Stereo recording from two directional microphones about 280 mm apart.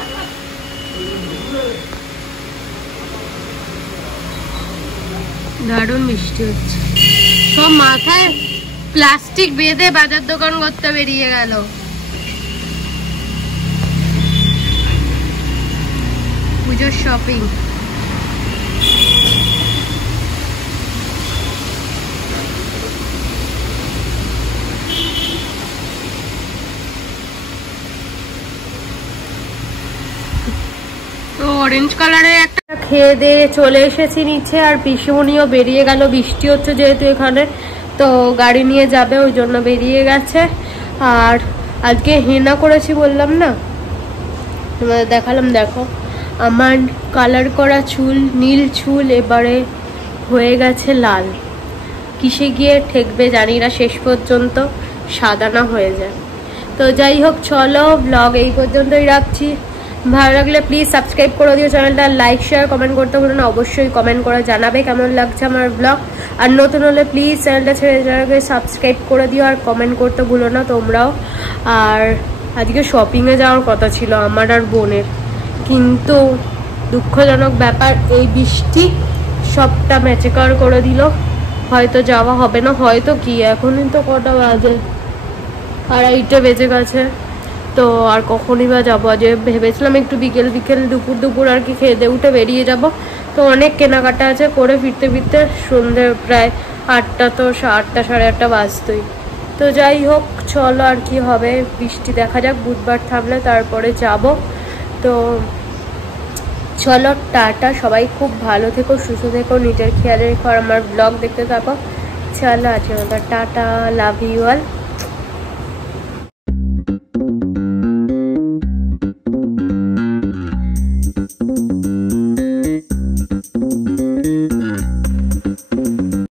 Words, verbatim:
দারুণ মিষ্টি হচ্ছে। সব মাথায় প্লাস্টিক বেঁধে বাজার দোকান করতে বেরিয়ে গেল। পুজোর শপিং। তো অরেঞ্জ কালারের একটা খেয়ে দিয়ে চলে এসেছি নিচে, আর পিসিমণিও বেরিয়ে গেল। বৃষ্টি হচ্ছে যেহেতু এখানে, তো গাড়ি নিয়ে যাবে ওই জন্য বেরিয়ে গেছে। আর আজকে হেনা করেছি বললাম না, তোমাদের দেখালাম। দেখো আমার কালার করা চুল, নীল চুল এবারে হয়ে গেছে লাল। কিসে গিয়ে ঠেকবে জানি না, শেষ পর্যন্ত সাদা না হয়ে যায়। তো যাই হোক, চলো ব্লগ এই পর্যন্তই রাখছি। ভালো লাগলে প্লিজ সাবস্ক্রাইব করে দিও চ্যানেলটা, লাইক শেয়ার কমেন্ট করতে ভুলো না। অবশ্যই কমেন্ট করে জানাবে কেমন লাগছে আমার ব্লগ। আর নতুন হলে প্লিজ চ্যানেলটা ছেড়ে যাবে, সাবস্ক্রাইব করে দিও আর কমেন্ট করতে ভুলো না তোমরাও। আর আজকে শপিংয়ে যাওয়ার কথা ছিল আমার আর বোনের, কিন্তু দুঃখজনক ব্যাপার এই বৃষ্টি সবটা ম্যাচেকার করে দিল। হয়তো যাওয়া হবে না, হয়তো কি এখনই তো কটা বাজে, আড়াইটে বেজে গেছে। তো আর কখনই বা যাবো, আজ ভেবেছিলাম একটু বিকেল বিকেল দুপুর দুপুর আর কি খেয়ে দিয়ে উঠে বেরিয়ে যাব। তো অনেক কেনাকাটা আছে, করে ফিরতে ফিরতে সন্ধ্যে প্রায় আটটা, তো আটটা সাড়ে আটটা বাজতই। তো যাই হোক চলো, আর কি হবে, বৃষ্টি দেখা যাক, বুধবার থামলে তারপরে যাব। তো চলো টাটা, সবাই খুব ভালো থেকো, সুস্থ থেকো, নিজের খেয়াল রেখো, আর আমার ব্লগ দেখতে থাকো। চলো আজকের মতো টাটা, লাভ ইউ অল।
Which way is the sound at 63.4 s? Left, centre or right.
Centre.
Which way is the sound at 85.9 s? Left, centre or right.
Centre.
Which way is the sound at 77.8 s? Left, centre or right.
Centre.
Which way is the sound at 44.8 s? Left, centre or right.
Centre.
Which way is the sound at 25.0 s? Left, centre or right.
Centre.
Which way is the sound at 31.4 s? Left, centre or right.
Centre.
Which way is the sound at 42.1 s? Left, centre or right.
Centre.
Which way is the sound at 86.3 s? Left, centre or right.
Centre.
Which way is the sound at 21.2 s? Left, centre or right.
Centre.